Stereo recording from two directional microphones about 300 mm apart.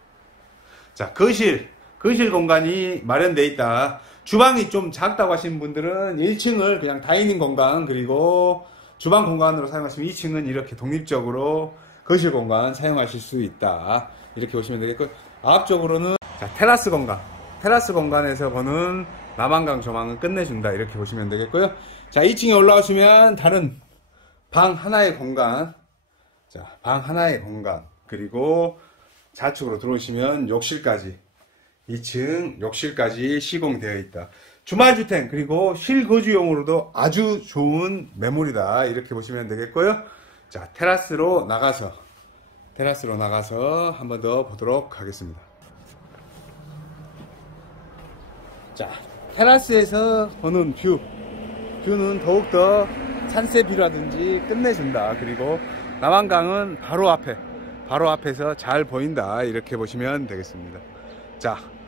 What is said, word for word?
자, 거실, 거실 공간이 마련되어 있다. 주방이 좀 작다고 하시는 분들은 일 층을 그냥 다이닝 공간, 그리고 주방 공간으로 사용하시면 이 층은 이렇게 독립적으로 거실 공간 사용하실 수 있다. 이렇게 보시면 되겠고, 앞쪽으로는 자, 테라스 공간. 테라스 공간에서 보는 남한강 조망을 끝내준다. 이렇게 보시면 되겠고요. 자, 이 층에 올라오시면 다른 방 하나의 공간. 자, 방 하나의 공간. 그리고 좌측으로 들어오시면 욕실까지. 이 층 욕실까지 시공되어 있다. 주말주택, 그리고 실거주용으로도 아주 좋은 매물이다. 이렇게 보시면 되겠고요. 자, 테라스로 나가서, 테라스로 나가서 한 번 더 보도록 하겠습니다. 자, 테라스에서 보는 뷰. 뷰는 더욱더 산세뷰라든지 끝내준다. 그리고 남한강은 바로 앞에, 바로 앞에서 잘 보인다. 이렇게 보시면 되겠습니다. 자,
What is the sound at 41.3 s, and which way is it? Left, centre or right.
A man's voice, centre.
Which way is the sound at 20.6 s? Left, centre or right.
Centre.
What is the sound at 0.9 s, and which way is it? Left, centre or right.
A man's voice, centre.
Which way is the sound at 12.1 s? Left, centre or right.
Centre.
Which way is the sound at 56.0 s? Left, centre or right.
Centre.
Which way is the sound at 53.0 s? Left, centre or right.
Left.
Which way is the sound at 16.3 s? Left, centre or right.
Centre.